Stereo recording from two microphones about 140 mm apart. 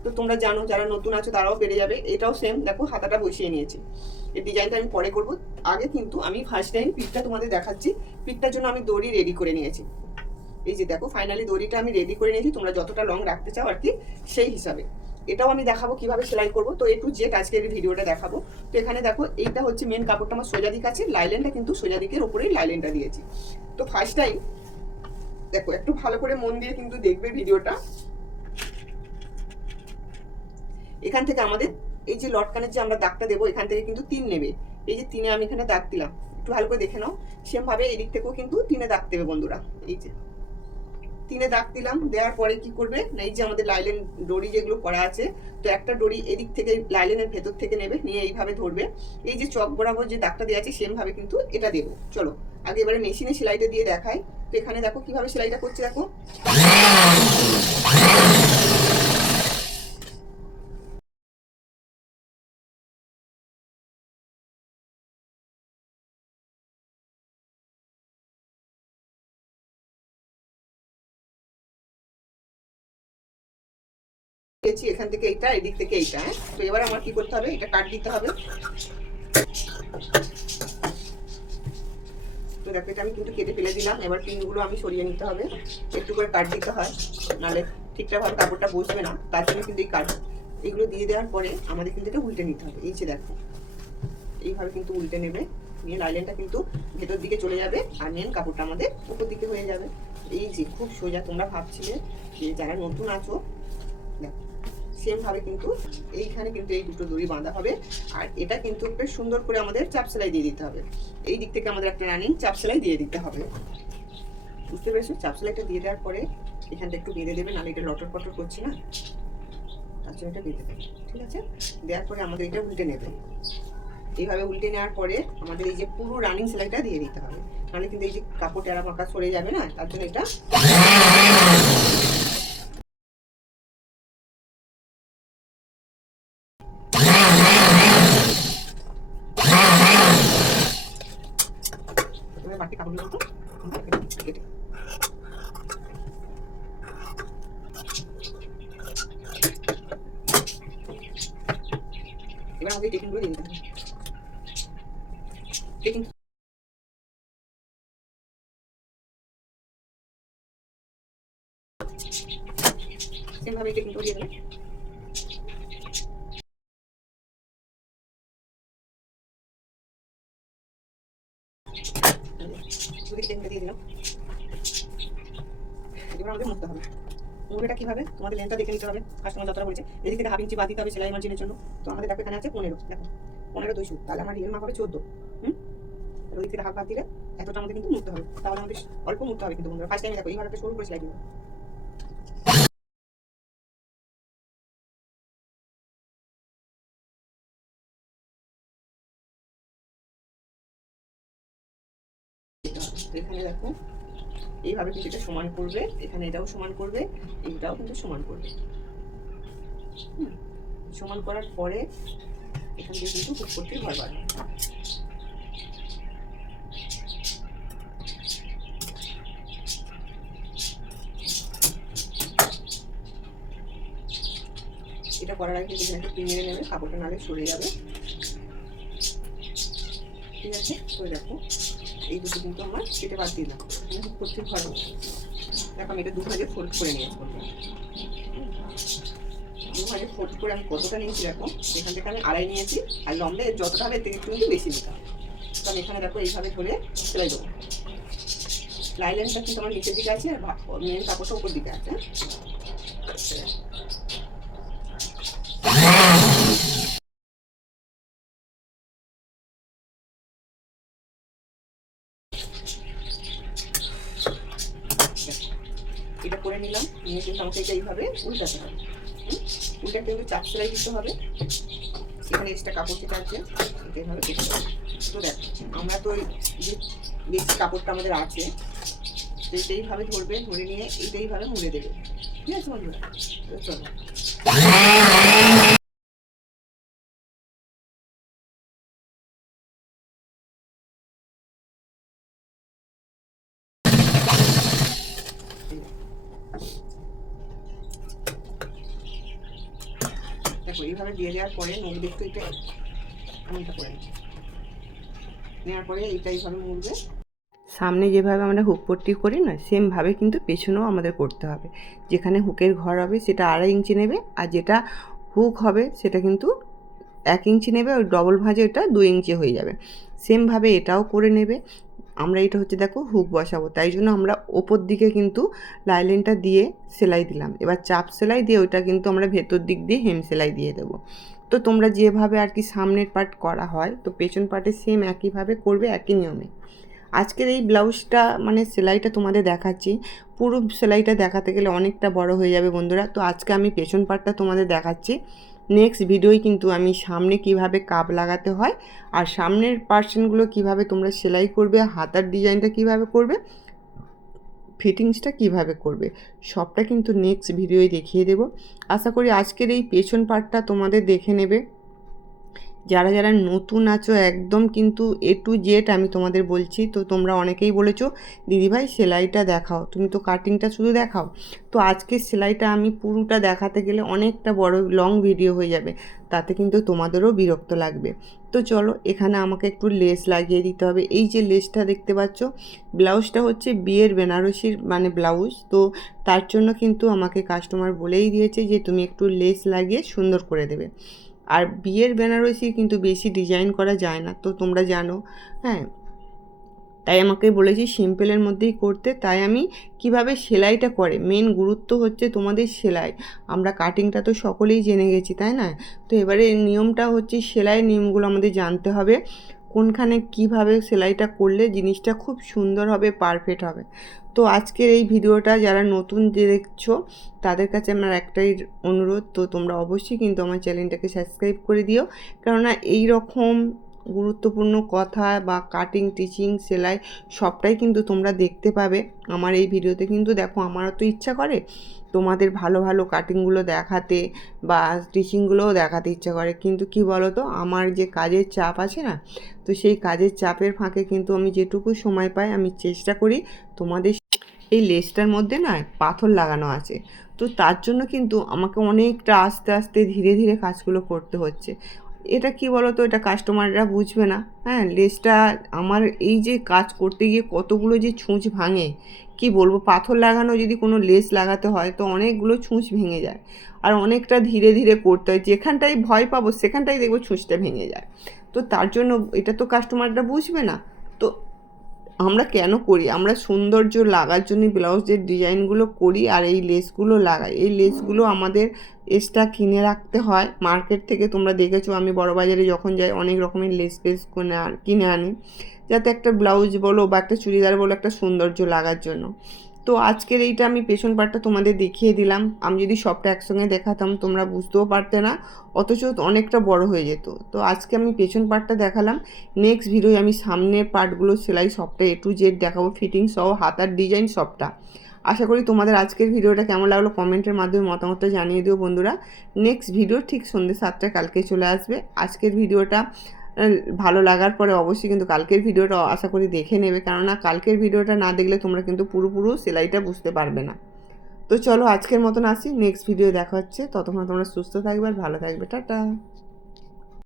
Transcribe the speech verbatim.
তো তোমরা জানো, যারা নতুন আছো তারাও পেরে যাবে। এটাও সেম, দেখো হাতাটা বসিয়ে নিয়েছি। এই ডিজাইনটা আমি পরে করব, আগে কিন্তু আমি ফার্স্ট টাইম পিকটা তোমাদের দেখাচ্ছি। পিকটার জন্য আমি দড়ি রেডি করে নিয়েছি। এই যে দেখো ফাইনালি দড়িটা আমি রেডি করে নিয়েছি, তোমরা যতটা লং রাখতে চাও আর কি সেই হিসাবে। এটাও আমি দেখাবো কিভাবে সেলাই করব। তো এ টু জেড আজকের এই ভিডিওটা দেখাবো। তো এখানে দেখো এইটা হচ্ছে মেন কাপড়টা আমার সোজা দিক আছে, লাইলেনটা কিন্তু সোজা দিকের উপরেই লাইলেনটা দিয়েছি। তো ফার্স্ট টাইম দেখো একটু ভালো করে মন দিয়ে কিন্তু দেখবে ভিডিওটা। এখান থেকে আমাদের এই যে লটকানের যে আমরা দাগটা দেবো, এখান থেকে কিন্তু তিন নেবে। এই যে তিনে আমি এখানে দাগ দিলাম, একটু ভালো করে দেখে নাও। সেম ভাবে এই দিক থেকেও কিন্তু তিনে দাগ দেবে বন্ধুরা। এই যে তিনে দাগ দিলাম, দেওয়ার পরে কি করবে না, এই যে আমাদের লাইলেন ডরি যেগুলো করা আছে, তো একটা ডরি এদিক থেকে লাইলেনের ভেতর থেকে নেবে, নিয়ে এইভাবে ধরবে। এই যে চক বরাবর যে দাগটা দেওয়া আছে সেম ভাবে কিন্তু এটা দেবো। চলো আগে এবারে মেশিনে সেলাইটা দিয়ে দেখাই। তো এখানে দেখো কিভাবে সেলাইটা করছে, দেখো এখান থেকে এইটা, এদিক থেকে এইটা। হ্যাঁ, তো এবার আমার কি করতে হবে, এটা কাট দিতে হবে। তো দেখো এটা আমি কিন্তু কেটে ফেলে দিলাম। এবার পিনগুলো আমি সরিয়ে নিতে হবে, একটু করে কাট দিতে হয়, নাহলে ঠিকঠাকভাবে কাপড়টা বসবে না। তার জন্য কিন্তু এই কাট এগুলো দিয়ে দেওয়ার পরে আমাদের কিন্তু এটা উল্টে নিতে হবে। এই যে দেখো এইভাবে কিন্তু উল্টে নেবে, নিয়ে লাইলেনটা কিন্তু ভেতর দিকে চলে যাবে, আর মেন কাপড়টা আমাদের উপর দিকে হয়ে যাবে। এই যে খুব সোজা, তোমরা ভাবছিলে যে যারা নতুন আছো দেখো সেম ভাবে কিন্তু এইখানে কিন্তু এই দুটো দড়ি বাঁধা হবে, আর এটা কিন্তু বেশ সুন্দর করে আমাদের চাপ সেলাই দিয়ে দিতে হবে। এই দিক থেকে আমাদের একটা রানিং চাপ সেলাই দিয়ে দিতে হবে, বুঝতে পেরেছো? চাপ সেলাইটা দিয়ে দেওয়ার পরে এখানটা একটু বেঁধে দেবে, নাহলে এটা লটর পটর করছে না, তার জন্য এটা বেঁধে দেবে। ঠিক আছে, দেওয়ার পরে আমাদের এটা উল্টে নেবে। এইভাবে উল্টে নেওয়ার পরে আমাদের এই যে পুরো রানিং সেলাইটা দিয়ে দিতে হবে, নাহলে কিন্তু এই যে কাপড় টেরা ফাঁকা সরে যাবে না, তার জন্য এটা বাকি কাপড়গুলো কেটে এবার আমাদের টেকিংগুলো দিয়ে দিতে হবে। টেকিং সেমভাবে টেকিংগুলো দিয়ে দেবে। দিয়ে দিলাম, এবার আমাদের মুড়তে হবে। মুড়েটা কিভাবে তোমাদের লেন্থটা দেখে নিতে হবে। কাস্টমার যতটা বলছে এদিক থেকে হাফ ইঞ্চি বাদ দিতে হবে সেলাই মার্জিনের জন্য। তো আমাদের দেখো এখানে আছে পনেরো, দেখো পনেরো দুইশো, তাহলে আমার রিয়েল মাপ হবে চোদ্দো। হুম, ওই দিক থেকে হাফ বাদ দিলে এতটা আমাদের কিন্তু মুড়তে হবে। তাহলে আমাদের অল্প মুড়তে হবে কিন্তু বন্ধুরা। ফার্স্ট টাইমে দেখো এইভাবে একটা সরু করে সেলাই দিবে। এখানে দেখো এইভাবে কিন্তু এটা সমান করবে, এখানে এটাও সমান করবে, এইটাও কিন্তু সমান করবে। সমান করার পরে এখান থেকে কিন্তু হুক করতে ভয় পাবে। এটা করার আগে কিন্তু এখানে পিন মেরে নেবে, কাপড়টা নালে সরে যাবে। ঠিক আছে, তো দেখো এই দুটো কিন্তু আমার কেটে বাদ দিলাম, করতে ভালো। দেখো আমি এটা দু ভাগে ফোল্ড করে নিয়ে আসবো। দু ভাগে ফোল্ড করে আমি কতটা নিয়েছি দেখো, এখান থেকে আমি আড়াই নিয়েছি, আর লম্বে যতটা হবে এর থেকে একটু বেশি নিতাম। তো আমি এখানে দেখো এইভাবে ধরে সেলাই দেবো। লাইলেনটা কিন্তু আমার নিচের দিকে আছে, আর মেন কাপড়টা উপর দিকে আছে। এটা করে নিলাম, নিয়ে কিন্তু আমাকে এটা এইভাবে উল্টাতে হবে। এটা কিন্তু চাপ সেলাই দিতে হবে, এখানে এক্সট্রা কাপড় যেটা আছে এটা এভাবে দিতে হবে। তো দেখ আমরা তো যে বেশি কাপড়টা আমাদের আছে এইটাইভাবে ধরবে, ধরে নিয়ে এইটাইভাবে মুড়ে দেবে, ঠিক আছে বন্ধুরা? চলো দেখো এইভাবে দিয়ে দেওয়ার পরে মুখ দেখতে এটা এমনটা করে নেওয়ার পরে এইটা এইভাবে মুড়বে। সামনে যেভাবে আমরা হুক পট্টি করি না সেমভাবে কিন্তু পেছনেও আমাদের করতে হবে। যেখানে হুকের ঘর হবে সেটা আড়াই ইঞ্চি নেবে, আর যেটা হুক হবে সেটা কিন্তু এক ইঞ্চি নেবে, ওই ডবল ভাঁজে এটা দুই ইঞ্চি হয়ে যাবে। সেমভাবে এটাও করে নেবে। আমরা এটা হচ্ছে দেখো হুক বসাবো, তাই জন্য আমরা ওপর দিকে কিন্তু লাইলিনটা দিয়ে সেলাই দিলাম। এবার চাপ সেলাই দিয়ে ওইটা কিন্তু আমরা ভেতর দিক দিয়ে হেম সেলাই দিয়ে দেবো। তো তোমরা যেভাবে আর কি সামনের পার্ট করা হয় তো পেছন পার্টে সেম একইভাবে করবে, একই নিয়মে। আজকের এই ব্লাউজটা মানে সেলাইটা তোমাদের দেখাচ্ছি, পুরো সেলাইটা দেখাতে গেলে অনেকটা বড় হয়ে যাবে বন্ধুরা। তো আজকে আমি পেছন পার্টটা তোমাদের দেখাচ্ছি। নেক্সট ভিডিওই কিন্তু আমি সামনে কিভাবে কাপ লাগাতে হয় আর সামনের পার্সেনগুলো কিভাবে তোমরা সেলাই করবে, হাতার ডিজাইনটা কিভাবে করবে, ফিটিংসটা কিভাবে করবে, সবটা কিন্তু নেক্সট ভিডিওয় দেখিয়ে দেব। আশা করি আজকের এই পেছন পার্টটা তোমাদের দেখে নেবে। যারা যারা নতুন আছো একদম কিন্তু এ টু জেড আমি তোমাদের বলছি। তো তোমরা অনেকেই বলেছো দিদিভাই সেলাইটা দেখাও, তুমি তো কাটিংটা শুধু দেখাও। তো আজকের সেলাইটা আমি পুরোটা দেখাতে গেলে অনেকটা বড় লং ভিডিও হয়ে যাবে, তাতে কিন্তু তোমাদেরও বিরক্ত লাগবে। তো চলো এখানে আমাকে একটু লেস লাগিয়ে দিতে হবে। এই যে লেসটা দেখতে পাচ্ছ, ব্লাউজটা হচ্ছে বিয়ের বেনারসির মানে ব্লাউজ, তো তার জন্য কিন্তু আমাকে কাস্টমার বলেই দিয়েছে যে তুমি একটু লেস লাগিয়ে সুন্দর করে দেবে। আর বিয়ের বেনারসি কিন্তু বেশি ডিজাইন করা যায় না, তো তোমরা জানো, হ্যাঁ, তাই আমাকে বলেছি সিম্পলের মধ্যেই করতে। তাই আমি কিভাবে সেলাইটা করে, মেন গুরুত্ব হচ্ছে তোমাদের সেলাই। আমরা কাটিংটা তো সকলেই জেনে গেছি, তাই না? তো এবারে নিয়মটা হচ্ছে সেলাইয়ের নিয়মগুলো আমাদের জানতে হবে, কোনখানে কিভাবে সেলাইটা করলে জিনিসটা খুব সুন্দর হবে, পারফেক্ট হবে। তো আজকের এই ভিডিওটা যারা নতুন দেখছো তাদের কাছে আমার একটাই অনুরোধ, তো তোমরা অবশ্যই কিন্তু আমার চ্যানেলটাকে সাবস্ক্রাইব করে দিও, কেননা এই রকম গুরুত্বপূর্ণ কথা বা কাটিং, টিচিং, সেলাই সবটাই কিন্তু তোমরা দেখতে পাবে আমার এই ভিডিওতে। কিন্তু দেখো আমারও তো ইচ্ছা করে তোমাদের ভালো ভালো কাটিংগুলো দেখাতে বা স্টিচিংগুলোও দেখাতে ইচ্ছা করে, কিন্তু কি বলো তো আমার যে কাজের চাপ আছে না, তো সেই কাজের চাপের ফাঁকে কিন্তু আমি যেটুকু সময় পাই আমি চেষ্টা করি তোমাদের। এই লেসটার মধ্যে না পাথর লাগানো আছে, তো তার জন্য কিন্তু আমাকে অনেকটা আস্তে আস্তে ধীরে ধীরে কাজগুলো করতে হচ্ছে। এটা কি বলো তো, এটা কাস্টমাররা বুঝবে না। হ্যাঁ, লেসটা আমার এই যে কাজ করতে গিয়ে কতগুলো যে ছুঁচ ভাঙে কি বলবো। পাথর লাগানো যদি কোনো লেস লাগাতে হয় তো অনেকগুলো ছুঁচ ভেঙে যায়, আর অনেকটা ধীরে ধীরে করতে হয়। যেখানটাই ভয় পাবো সেখানটাই দেখবো ছুঁচটা ভেঙে যায়। তো তার জন্য এটা তো কাস্টমাররা বুঝবে না। তো আমরা কেন করি, আমরা সৌন্দর্য লাগার জন্য ব্লাউজের ডিজাইনগুলো করি আর এই লেসগুলো লাগাই। এই লেসগুলো আমাদের এক্সট্রা কিনে রাখতে হয় মার্কেট থেকে। তোমরা দেখেছো আমি বড় বাজারে যখন যাই অনেক রকমের লেস ফেস কিনে কিনে আনি, যাতে একটা ব্লাউজ বলো বা একটা চুড়িদার বলো একটা সৌন্দর্য লাগার জন্য। তো আজকের এইটা আমি পেছন পার্টটা তোমাদের দেখিয়ে দিলাম। আমি যদি সবটা একসঙ্গে দেখাতাম তোমরা বুঝতেও পারতে না, অথচ অনেকটা বড় হয়ে যেত। তো আজকে আমি পেছন পার্টটা দেখালাম। নেক্সট ভিডিওয় আমি সামনের পার্টগুলো সেলাই সবটা এ টু জেড দেখাবো, ফিটিং সহ, হাতার ডিজাইন সবটা। আশা করি তোমাদের আজকের ভিডিওটা কেমন লাগলো কমেন্টের মাধ্যমে মতামতটা জানিয়ে দিও বন্ধুরা। নেক্সট ভিডিও ঠিক সন্ধ্যে সাতটায় কালকে চলে আসবে। আজকের ভিডিওটা ভালো লাগার পরে অবশ্যই কিন্তু কালকের ভিডিওটা আশা করি দেখে নেবে, কেননা কালকের ভিডিওটা না দেখলে তোমরা কিন্তু পুরোপুরো সেলাইটা বুঝতে পারবে না। তো চলো আজকের মতন আসি, নেক্সট ভিডিও দেখা হচ্ছে। ততক্ষণ তোমরা সুস্থ থাকবে আর ভালো থাকবে। টাটা।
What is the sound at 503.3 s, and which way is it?
Speech, 20° right (ahead or behind).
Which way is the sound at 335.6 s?
20° right (ahead or behind).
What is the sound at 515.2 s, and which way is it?
Speech, 25° right (ahead or behind).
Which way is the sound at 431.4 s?
15° right (ahead or behind).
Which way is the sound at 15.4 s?
50° right (ahead or behind).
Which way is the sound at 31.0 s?
45° right (ahead or behind).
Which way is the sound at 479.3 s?
20° right (ahead or behind).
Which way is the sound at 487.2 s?
35° left (ahead or behind).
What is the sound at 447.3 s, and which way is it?
Speech, 10° right (ahead or behind).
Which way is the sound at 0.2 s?
45° right (ahead or behind).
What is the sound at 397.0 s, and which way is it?
Speech, 10° right (ahead or behind).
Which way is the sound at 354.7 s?
25° right (ahead or behind).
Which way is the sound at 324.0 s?
Centre (ahead or behind).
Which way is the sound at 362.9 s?
15° right (ahead or behind).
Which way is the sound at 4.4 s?
45° right (ahead or behind).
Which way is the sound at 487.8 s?
15° right (ahead or behind).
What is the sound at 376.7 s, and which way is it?
Speech, 25° right (ahead or behind).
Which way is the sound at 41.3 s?
45° right (ahead or behind).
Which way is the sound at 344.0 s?
15° right (ahead or behind).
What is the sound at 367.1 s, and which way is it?
Speech, 5° right (ahead or behind).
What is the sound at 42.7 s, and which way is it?
A woman's voice, 50° right (ahead or behind).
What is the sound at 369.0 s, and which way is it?
Speech, 20° right (ahead or behind).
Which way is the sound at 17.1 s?
50° right (ahead or behind).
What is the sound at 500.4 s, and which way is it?
Speech, 25° right (ahead or behind).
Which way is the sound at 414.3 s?
20° right (ahead or behind).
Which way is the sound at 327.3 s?
15° right (ahead or behind).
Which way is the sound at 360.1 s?
15° right (ahead or behind).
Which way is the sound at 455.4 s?
15° right (ahead or behind).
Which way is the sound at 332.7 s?
15° right (ahead or behind).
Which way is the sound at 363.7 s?
20° right (ahead or behind).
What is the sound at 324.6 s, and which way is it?
Speech, 15° right (ahead or behind).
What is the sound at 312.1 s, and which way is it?
Speech, 10° right (ahead or behind).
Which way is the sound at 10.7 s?
45° right (ahead or behind).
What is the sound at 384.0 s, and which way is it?
Speech, 15° right (ahead or behind).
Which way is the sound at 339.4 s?
15° right (ahead or behind).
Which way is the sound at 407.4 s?
10° right (ahead or behind).